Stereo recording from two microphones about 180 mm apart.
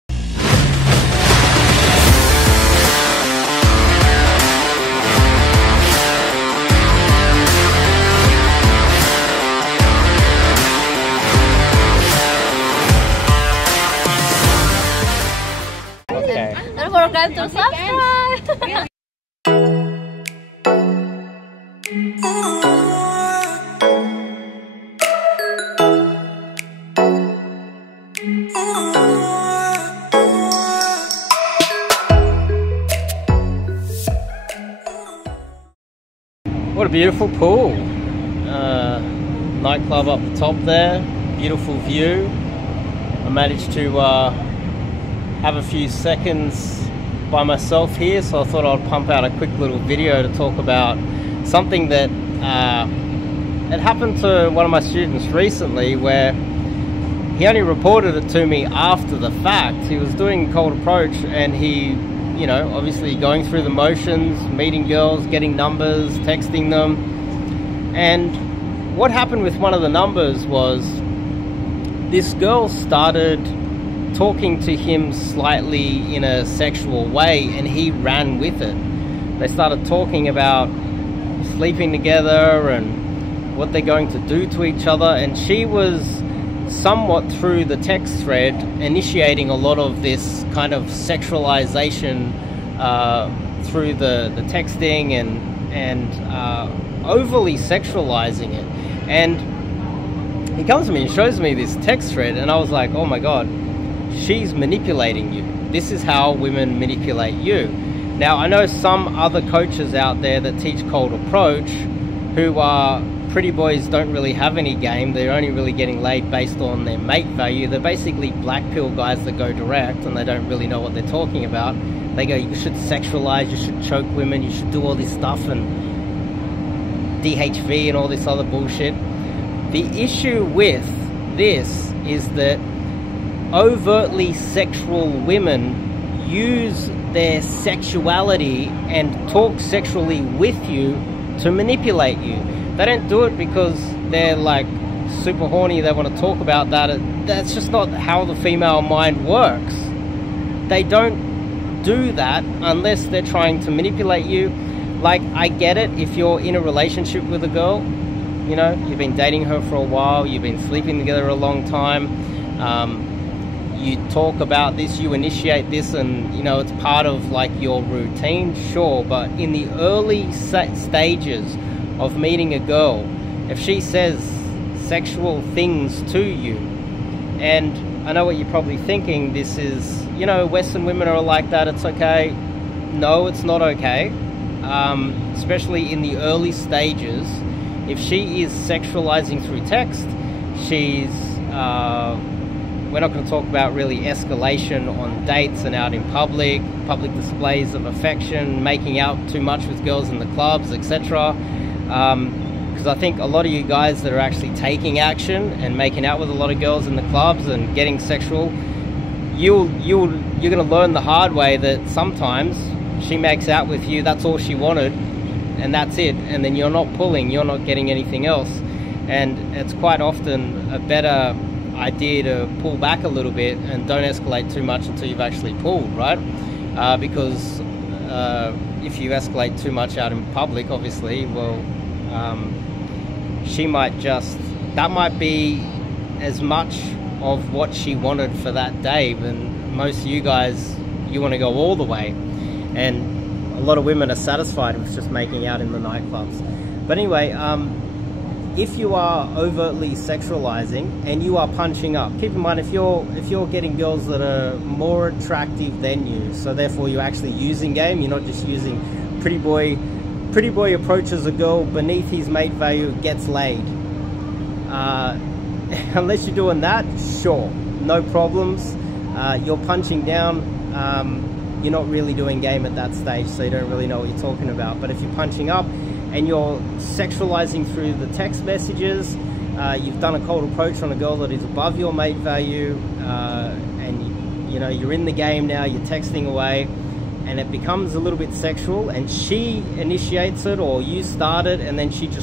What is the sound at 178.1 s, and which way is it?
Speech, 5° right (ahead or behind).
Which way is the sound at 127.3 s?
5° right (ahead or behind).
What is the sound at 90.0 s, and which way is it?
Speech, 5° right (ahead or behind).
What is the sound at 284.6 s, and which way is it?
Speech, 10° right (ahead or behind).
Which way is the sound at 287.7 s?
10° right (ahead or behind).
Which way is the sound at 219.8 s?
5° right (ahead or behind).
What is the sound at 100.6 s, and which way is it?
Speech, 10° right (ahead or behind).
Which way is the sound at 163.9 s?
Centre (ahead or behind).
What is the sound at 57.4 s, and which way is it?
Speech, 5° right (ahead or behind).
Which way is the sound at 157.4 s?
5° right (ahead or behind).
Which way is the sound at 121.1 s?
5° right (ahead or behind).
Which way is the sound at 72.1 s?
10° right (ahead or behind).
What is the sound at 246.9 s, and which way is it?
Speech, 10° right (ahead or behind).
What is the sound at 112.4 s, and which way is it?
Speech, 5° right (ahead or behind).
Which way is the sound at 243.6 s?
10° right (ahead or behind).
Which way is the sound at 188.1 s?
5° right (ahead or behind).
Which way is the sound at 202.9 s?
5° right (ahead or behind).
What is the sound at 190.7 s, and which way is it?
Speech, 5° right (ahead or behind).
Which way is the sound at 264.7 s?
10° right (ahead or behind).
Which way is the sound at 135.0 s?
5° right (ahead or behind).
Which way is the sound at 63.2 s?
5° right (ahead or behind).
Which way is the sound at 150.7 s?
5° right (ahead or behind).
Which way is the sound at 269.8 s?
15° right (ahead or behind).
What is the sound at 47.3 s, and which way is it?
Speech, centre (ahead or behind).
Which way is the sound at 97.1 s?
10° right (ahead or behind).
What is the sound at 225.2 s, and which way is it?
Speech, centre (ahead or behind).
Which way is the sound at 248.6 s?
15° right (ahead or behind).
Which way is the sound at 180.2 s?
5° right (ahead or behind).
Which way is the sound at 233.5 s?
Centre (ahead or behind).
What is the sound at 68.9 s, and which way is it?
Speech, 5° right (ahead or behind).